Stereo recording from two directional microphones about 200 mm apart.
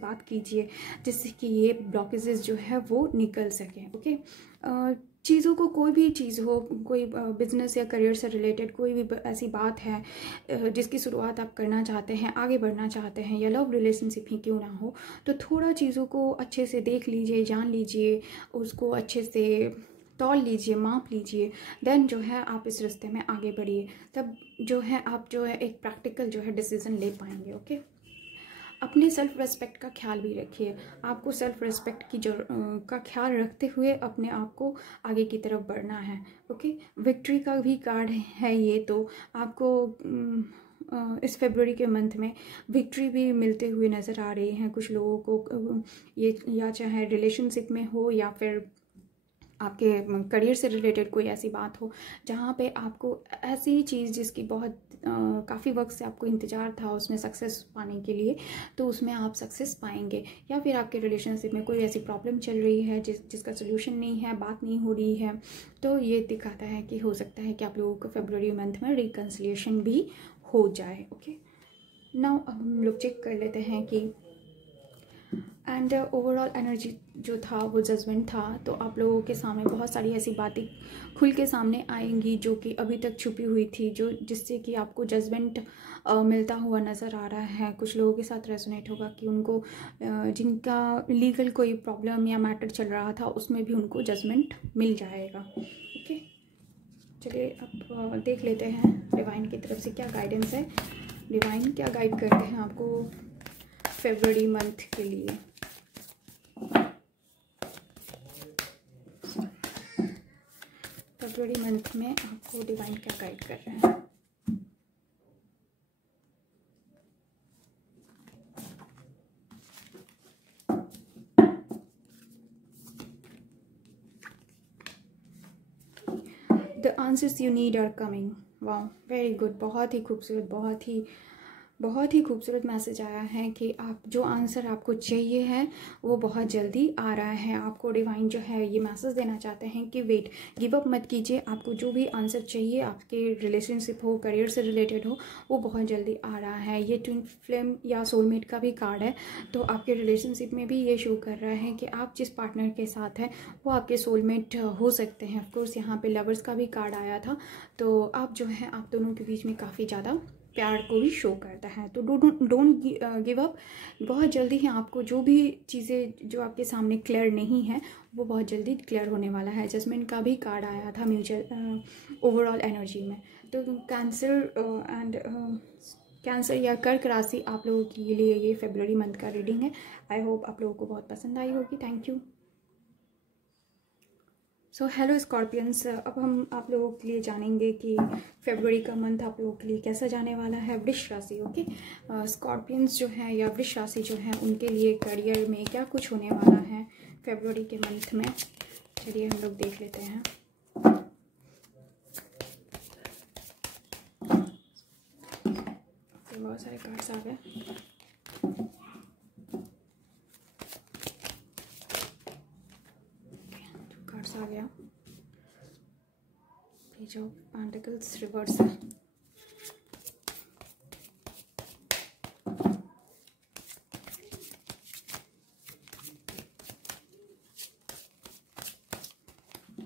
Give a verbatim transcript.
बात कीजिए जिससे कि ये ब्लॉकेजेस जो है वो निकल सकें। ओके, चीज़ों को, कोई भी चीज़ हो, कोई बिज़नेस या करियर से रिलेटेड कोई भी ऐसी बात है जिसकी शुरुआत आप करना चाहते हैं, आगे बढ़ना चाहते हैं, या लव रिलेशनशिप ही क्यों ना हो, तो थोड़ा चीज़ों को अच्छे से देख लीजिए, जान लीजिए, उसको अच्छे से तौल लीजिए, माप लीजिए, देन जो है आप इस रास्ते में आगे बढ़िए। तब जो है आप जो है एक प्रैक्टिकल जो है डिसीज़न ले पाएंगे। ओके, अपने सेल्फ रेस्पेक्ट का ख्याल भी रखिए। आपको सेल्फ रेस्पेक्ट की जो का ख्याल रखते हुए अपने आप को आगे की तरफ बढ़ना है। ओके, विक्ट्री का भी कार्ड है ये, तो आपको इस फरवरी के मंथ में विक्ट्री भी मिलते हुए नज़र आ रही हैं कुछ लोगों को, ये या चाहे रिलेशनशिप में हो या फिर आपके करियर से रिलेटेड कोई ऐसी बात हो जहाँ पे आपको ऐसी चीज़ जिसकी बहुत काफ़ी वक्त से आपको इंतज़ार था उसमें सक्सेस पाने के लिए, तो उसमें आप सक्सेस पाएंगे। या फिर आपके रिलेशनशिप में कोई ऐसी प्रॉब्लम चल रही है जिस जिसका सोल्यूशन नहीं है, बात नहीं हो रही है, तो ये दिखाता है कि हो सकता है कि आप लोगों को फरवरी मंथ में रिकन्सिलिएशन भी हो जाए। ओके, नाउ अब हम लोग चेक कर लेते हैं कि एंड ओवरऑल एनर्जी जो था वो जजमेंट था। तो आप लोगों के सामने बहुत सारी ऐसी बातें खुल के सामने आएंगी जो कि अभी तक छुपी हुई थी, जो जिससे कि आपको जजमेंट मिलता हुआ नज़र आ रहा है। कुछ लोगों के साथ रेजोनेट होगा कि उनको uh, जिनका लीगल कोई प्रॉब्लम या मैटर चल रहा था उसमें भी उनको जजमेंट मिल जाएगा। ओके, चलिए अब देख लेते हैं डिवाइन की तरफ से क्या गाइडेंस है, डिवाइन क्या गाइड करते हैं आपको फरवरी मंथ के लिए। फरवरी मंथ में आपको डिवाइन क्या गाइड कर रहे हैं। The answers you need are coming. वाह, वेरी गुड, बहुत ही खूबसूरत, बहुत ही बहुत ही खूबसूरत मैसेज आया है कि आप जो आंसर आपको चाहिए है वो बहुत जल्दी आ रहा है। आपको डिवाइन जो है ये मैसेज देना चाहते हैं कि वेट, गिव अप मत कीजिए, आपको जो भी आंसर चाहिए, आपके रिलेशनशिप हो, करियर से रिलेटेड हो, वो बहुत जल्दी आ रहा है। ये ट्विन फ्लेम या सोलमेट का भी कार्ड है, तो आपके रिलेशनशिप में भी ये शो कर रहा है कि आप जिस पार्टनर के साथ हैं वो आपके सोलमेट हो सकते हैं। ऑफकोर्स यहाँ पे लवर्स का भी कार्ड आया था, तो आप जो है आप दोनों के बीच में काफ़ी ज़्यादा प्यार को भी शो करता है। तो डोंट गिव अप, बहुत जल्दी ही आपको जो भी चीज़ें जो आपके सामने क्लियर नहीं है वो बहुत जल्दी क्लियर होने वाला है। जजमेंट का भी कार्ड आया था म्यूचुअल ओवरऑल एनर्जी में। तो कैंसर एंड कैंसर या कर्क राशि आप लोगों के लिए ये फरवरी मंथ का रीडिंग है। आई होप आप लोगों को बहुत पसंद आई होगी। Thank you. So hello Scorpions, अब हम आप लोगों के लिए जानेंगे कि फरवरी का मंथ आप लोगों के लिए कैसा जाने वाला है। वृष राशि, ओके, स्कॉर्पियंस जो है या वृष राशि जो है उनके लिए करियर में क्या कुछ होने वाला है फरवरी के मंथ में, चलिए हम लोग देख लेते हैं। okay, बहुत सारे कार्ड्स आ गए। आ गया पेज ऑफ पेंटिकल्स रिवर्स है।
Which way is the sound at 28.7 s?
45° right (ahead or behind).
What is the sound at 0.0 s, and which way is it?
Speech, 50° right (ahead or behind).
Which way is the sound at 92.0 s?
45° right (ahead or behind).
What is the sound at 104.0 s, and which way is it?
Speech, 45° right (ahead or behind).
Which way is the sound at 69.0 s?
45° right (ahead or behind).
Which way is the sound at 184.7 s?
50° right (ahead or behind).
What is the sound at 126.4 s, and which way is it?
A woman's voice, 40° right (ahead or behind).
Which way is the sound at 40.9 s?
45° right (ahead or behind).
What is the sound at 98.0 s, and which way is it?
Speech, 40° right (ahead or behind).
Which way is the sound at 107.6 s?
5° right (ahead or behind).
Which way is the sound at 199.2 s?
10° right (ahead or behind).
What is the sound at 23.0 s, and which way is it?
A woman's voice, 50° right (ahead or behind).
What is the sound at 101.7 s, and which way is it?
Speech, 45° right (ahead or behind).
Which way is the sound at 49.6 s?
45° right (ahead or behind).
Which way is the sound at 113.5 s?
45° right (ahead or behind).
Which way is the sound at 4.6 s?
50° right (ahead or behind).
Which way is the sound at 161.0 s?
50° right (ahead or behind).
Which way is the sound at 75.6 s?
40° right (ahead or behind).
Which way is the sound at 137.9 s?
40° right (ahead or behind).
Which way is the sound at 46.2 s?
45° right (ahead or behind).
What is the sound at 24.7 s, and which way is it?
A woman's voice, 50° right (ahead or behind).